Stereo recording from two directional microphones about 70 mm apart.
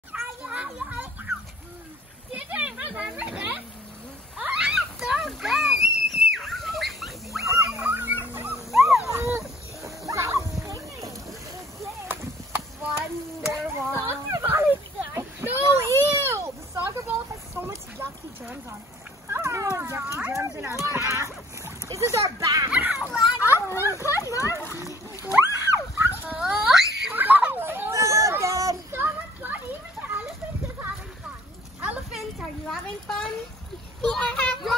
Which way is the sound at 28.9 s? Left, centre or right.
Right.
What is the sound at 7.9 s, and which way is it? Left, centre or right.
Fowl, right.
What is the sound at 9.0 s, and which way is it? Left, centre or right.
Wild animals, right.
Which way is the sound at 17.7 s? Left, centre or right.
Right.